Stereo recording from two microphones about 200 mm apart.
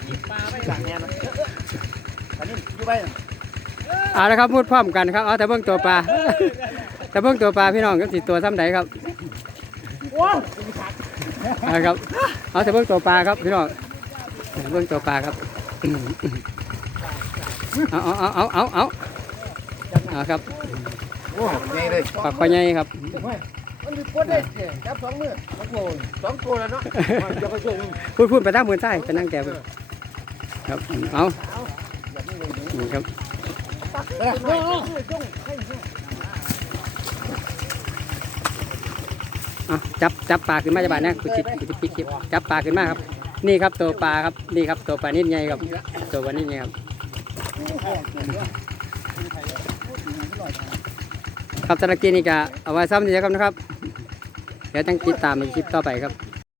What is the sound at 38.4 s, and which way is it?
Vehicle, 10° left (ahead or behind).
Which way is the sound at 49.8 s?
55° right (ahead or behind).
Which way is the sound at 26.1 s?
50° right (ahead or behind).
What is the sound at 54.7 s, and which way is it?
Speech, centre (ahead or behind).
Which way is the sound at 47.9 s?
45° right (ahead or behind).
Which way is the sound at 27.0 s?
Centre (ahead or behind).